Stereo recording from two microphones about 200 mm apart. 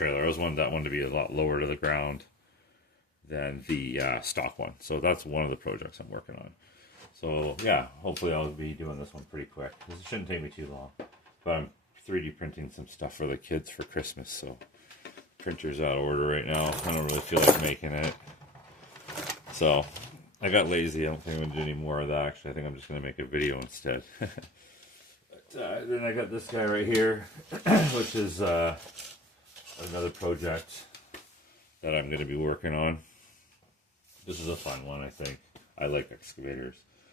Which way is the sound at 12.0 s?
40° left (ahead or behind).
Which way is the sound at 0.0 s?
45° left (ahead or behind).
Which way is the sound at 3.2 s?
55° left (ahead or behind).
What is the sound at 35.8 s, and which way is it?
Speech, 45° left (ahead or behind).